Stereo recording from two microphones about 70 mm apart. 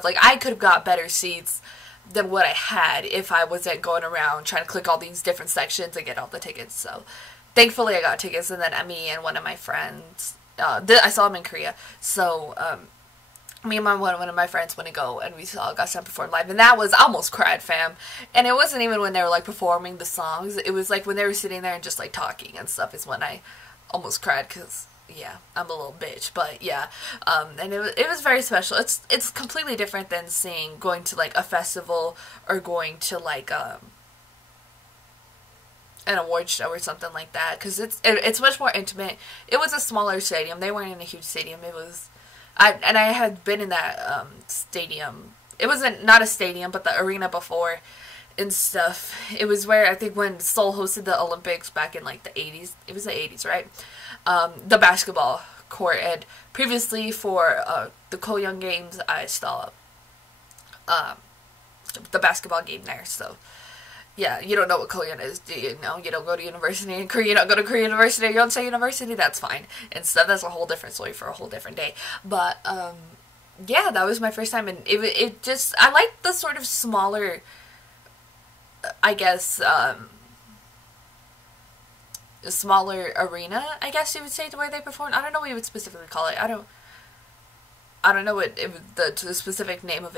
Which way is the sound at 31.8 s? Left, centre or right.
Centre.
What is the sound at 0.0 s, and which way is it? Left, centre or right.
A woman's voice, centre.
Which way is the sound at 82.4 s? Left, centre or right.
Centre.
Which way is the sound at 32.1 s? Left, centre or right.
Centre.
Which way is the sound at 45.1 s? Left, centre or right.
Centre.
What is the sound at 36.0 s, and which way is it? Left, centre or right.
A woman's voice, centre.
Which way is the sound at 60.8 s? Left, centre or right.
Centre.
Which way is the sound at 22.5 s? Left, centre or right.
Centre.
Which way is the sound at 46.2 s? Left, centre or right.
Centre.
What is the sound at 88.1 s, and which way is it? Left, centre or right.
Speech, centre.